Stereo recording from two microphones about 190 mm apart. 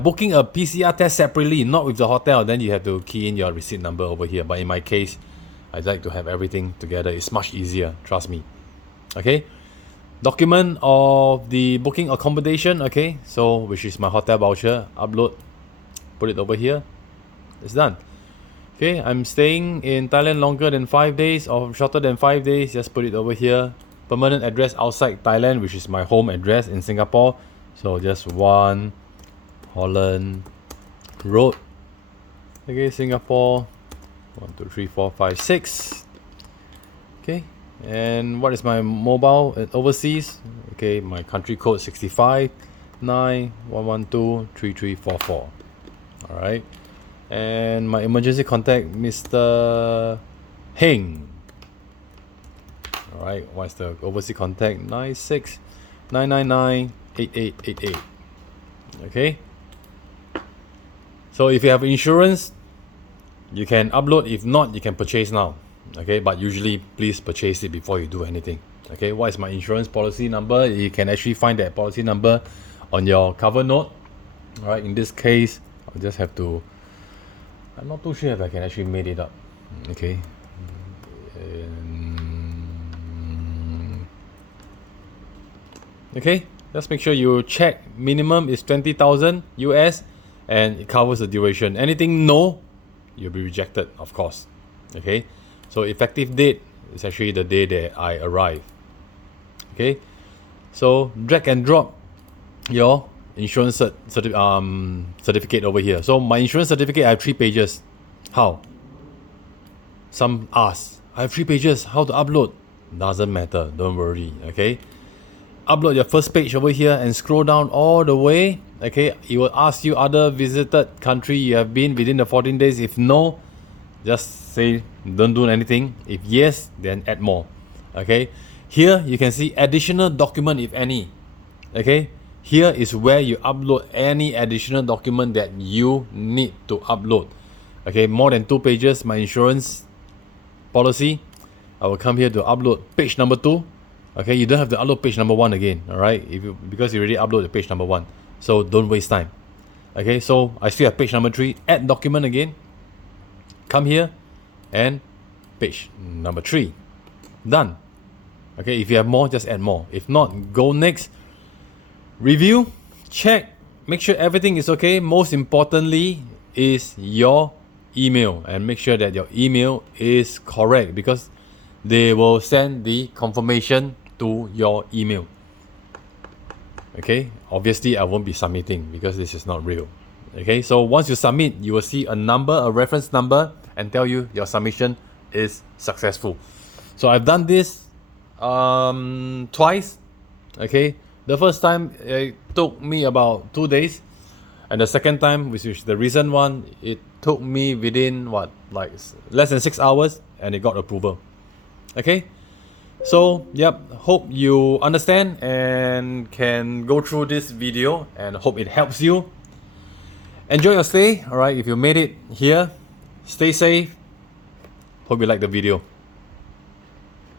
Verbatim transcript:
booking a P C R test separately, not with the hotel, then you have to key in your receipt number over here. But in my case, I'd like to have everything together. It's much easier, trust me. Okay, document of the booking accommodation, okay, so which is my hotel voucher, upload, put it over here, it's done. Okay, I'm staying in Thailand longer than five days or shorter than five days, just put it over here. Permanent address outside Thailand, which is my home address in Singapore, so just one Holland Road, okay, Singapore, one, two, three, four, five, six, okay. And what is my mobile overseas? Okay, my country code sixty-five nine one one two three three four four. Alright. And my emergency contact, Mister Heng. Alright, what's the overseas contact? nine six nine nine nine eight eight eight eight. Okay. So if you have insurance, you can upload. If not, you can purchase now. Okay, but usually please purchase it before you do anything. Okay, what is my insurance policy number? You can actually find that policy number on your cover note. Alright, in this case, I'll just have to, I'm not too sure if I can actually make it up. Okay, um, okay, just make sure you check. Minimum is twenty thousand U S and it covers the duration. Anything no, you'll be rejected, of course. Okay, so effective date is actually the day that I arrive. Okay, so drag and drop your insurance cert, certi um, certificate over here. So my insurance certificate, I have three pages. How? Some ask, I have three pages, how to upload? Doesn't matter, don't worry. Okay, upload your first page over here and scroll down all the way. Okay, it will ask you other visited country you have been within the fourteen days. If no, just say don't do anything. If yes, then add more. Okay, here you can see additional document if any. Okay, here is where you upload any additional document that you need to upload. Okay, more than two pages, my insurance policy, I will come here to upload page number two. Okay, you don't have to upload page number one again. All right, if you, because you already upload the page number one, so don't waste time. Okay, so I still have page number three. Add document again. Come here and page number three. Done. Okay, if you have more, just add more. If not, go next. Review, check, make sure everything is okay. Most importantly is your email, and make sure that your email is correct, because they will send the confirmation to your email. Okay, obviously I won't be submitting because this is not real. Okay, so once you submit, you will see a number, a reference number, and tell you your submission is successful. So I've done this um, twice. Okay, the first time it took me about two days, and the second time, which is the recent one, it took me within what, like less than six hours, and it got approval. Okay, so yep, hope you understand and can go through this video, and hope it helps you. Enjoy your stay. All right, if you made it here, stay safe. Hope you like the video.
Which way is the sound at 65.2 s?
35° left (ahead or behind).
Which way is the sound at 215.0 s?
35° left (ahead or behind).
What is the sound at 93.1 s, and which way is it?
Speech, 35° left (ahead or behind).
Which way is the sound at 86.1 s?
40° left (ahead or behind).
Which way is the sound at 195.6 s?
40° left (ahead or behind).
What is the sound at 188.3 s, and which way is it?
Speech, 5° right (ahead or behind).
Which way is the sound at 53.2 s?
35° left (ahead or behind).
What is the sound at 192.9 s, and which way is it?
Speech, 20° left (ahead or behind).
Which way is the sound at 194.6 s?
30° left (ahead or behind).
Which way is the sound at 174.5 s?
35° left (ahead or behind).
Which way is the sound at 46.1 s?
45° left (ahead or behind).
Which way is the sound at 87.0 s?
40° left (ahead or behind).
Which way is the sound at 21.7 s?
40° left (ahead or behind).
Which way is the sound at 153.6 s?
40° left (ahead or behind).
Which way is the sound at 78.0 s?
60° left (ahead or behind).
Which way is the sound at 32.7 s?
40° left (ahead or behind).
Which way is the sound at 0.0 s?
40° left (ahead or behind).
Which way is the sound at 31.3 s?
40° left (ahead or behind).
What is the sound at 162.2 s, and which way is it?
Speech, 45° left (ahead or behind).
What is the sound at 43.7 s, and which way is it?
Speech, 40° left (ahead or behind).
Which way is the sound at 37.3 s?
40° left (ahead or behind).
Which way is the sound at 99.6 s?
40° left (ahead or behind).